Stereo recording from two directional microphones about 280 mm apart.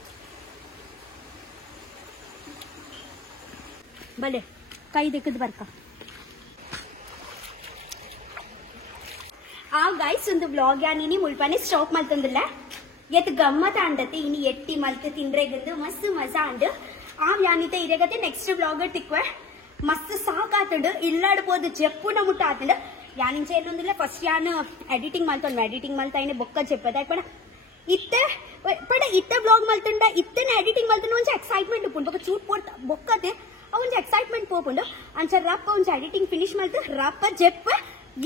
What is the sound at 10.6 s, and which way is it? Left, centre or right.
A woman's voice, centre.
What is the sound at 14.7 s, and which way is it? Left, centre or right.
A woman's voice, centre.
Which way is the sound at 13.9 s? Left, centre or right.
Right.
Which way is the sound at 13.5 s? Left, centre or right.
Centre.